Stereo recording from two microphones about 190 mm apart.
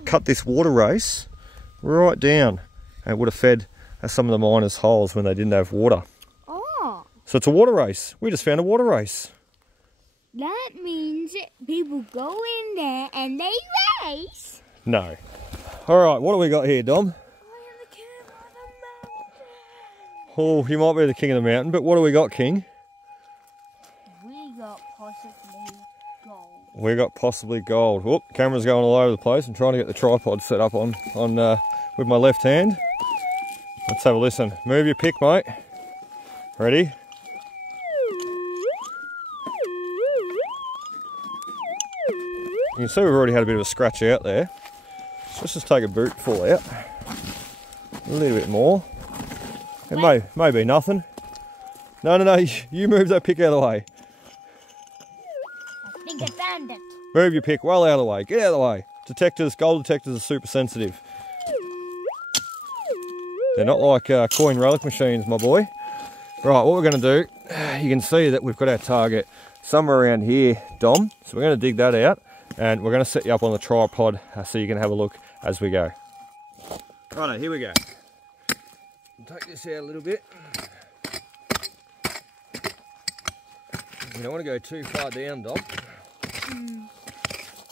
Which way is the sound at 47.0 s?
10° left (ahead or behind).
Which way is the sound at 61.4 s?
35° left (ahead or behind).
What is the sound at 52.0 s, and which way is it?
Speech, 5° right (ahead or behind).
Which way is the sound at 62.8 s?
35° left (ahead or behind).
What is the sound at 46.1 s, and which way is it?
Speech, 10° left (ahead or behind).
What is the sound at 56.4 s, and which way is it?
Wind chime, 15° right (ahead or behind).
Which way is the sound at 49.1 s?
10° left (ahead or behind).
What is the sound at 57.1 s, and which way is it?
Speech, centre (ahead or behind).